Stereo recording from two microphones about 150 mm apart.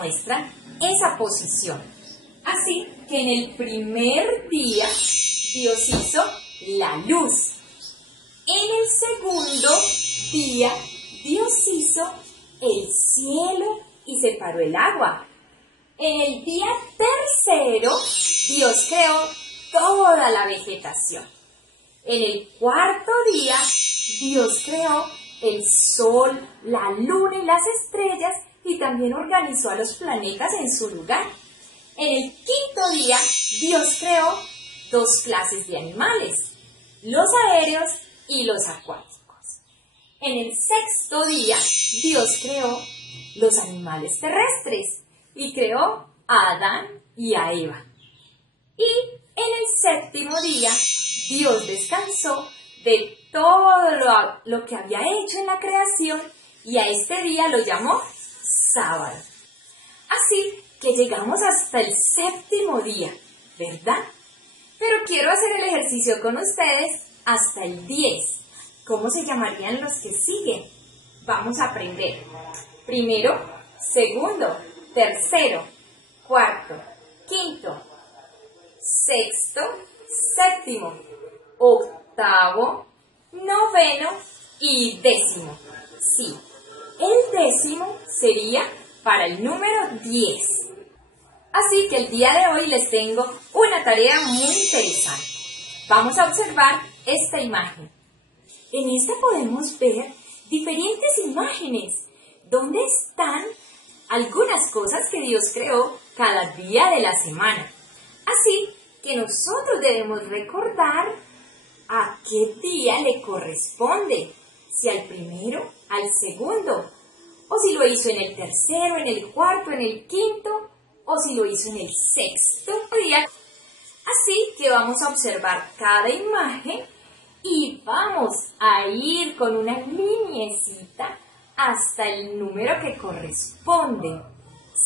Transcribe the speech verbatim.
muestra esa posición. Así que en el primer día Dios hizo la luz. En el segundo día Dios hizo el cielo y separó el agua. En el día tercero Dios creó toda la vegetación. En el cuarto día Dios creó el sol, la luna y las estrellas y también organizó a los planetas en su lugar. En el quinto día Dios creó dos clases de animales, los aéreos y los acuáticos. En el sexto día Dios creó los animales terrestres y creó a Adán y a Eva. Y en el séptimo día Dios descansó de todo lo, lo que había hecho en la creación y a este día lo llamó sábado. Así que llegamos hasta el séptimo día, ¿verdad? Pero quiero hacer el ejercicio con ustedes hasta el diez. ¿Cómo se llamarían los que siguen? Vamos a aprender. Primero, segundo, tercero, cuarto, quinto, sexto, séptimo, octavo, noveno y décimo. Sí, el décimo sería para el número diez. Así que el día de hoy les tengo una tarea muy interesante. Vamos a observar esta imagen. En esta podemos ver diferentes imágenes donde están algunas cosas que Dios creó cada día de la semana. Así que nosotros debemos recordar a qué día le corresponde, si al primero, al segundo, o si lo hizo en el tercero, en el cuarto, en el quinto, o si lo hizo en el sexto día. Así que vamos a observar cada imagen y vamos a ir con una liniecita hasta el número que corresponde.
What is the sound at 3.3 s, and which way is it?
A woman's voice, 10° right (ahead or behind).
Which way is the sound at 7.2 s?
35° left (ahead or behind).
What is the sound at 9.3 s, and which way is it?
A child's voice, centre (ahead or behind).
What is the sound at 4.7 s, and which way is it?
Speech, centre (ahead or behind).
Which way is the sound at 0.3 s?
10° left (ahead or behind).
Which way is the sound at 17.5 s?
10° left (ahead or behind).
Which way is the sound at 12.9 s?
10° left (ahead or behind).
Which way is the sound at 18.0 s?
Centre (ahead or behind).